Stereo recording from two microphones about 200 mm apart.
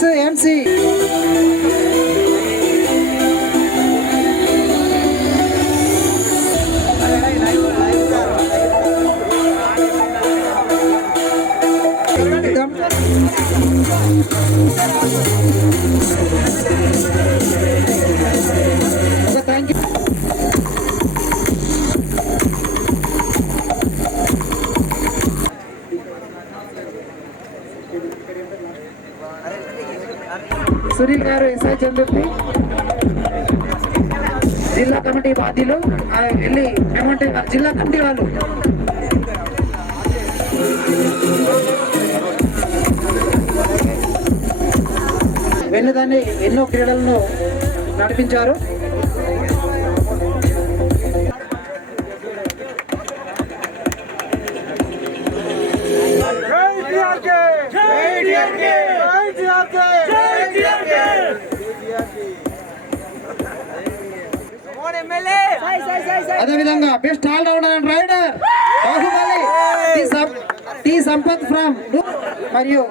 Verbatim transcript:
M C Sunil గారు SI చంద్రపి జిల్లా committee బాధ్యులు వెళ్ళి ఏమంటే జిల్లా కమిటీ వాళ్ళు వెన్నదాన్ని ఎన్నో క్రీడలను నడిపించారు. అదేవిధంగా best all rounder and rider Baahubali tea Sampath from మరియు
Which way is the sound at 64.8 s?
10° left (ahead or behind).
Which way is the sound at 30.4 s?
50° left (ahead or behind).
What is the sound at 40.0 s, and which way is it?
Music, 50° left (ahead or behind).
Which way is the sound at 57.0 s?
60° right (ahead or behind).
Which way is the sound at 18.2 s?
55° left (ahead or behind).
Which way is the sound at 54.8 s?
50° left (ahead or behind).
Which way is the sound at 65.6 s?
25° right (ahead or behind).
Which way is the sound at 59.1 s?
55° right (ahead or behind).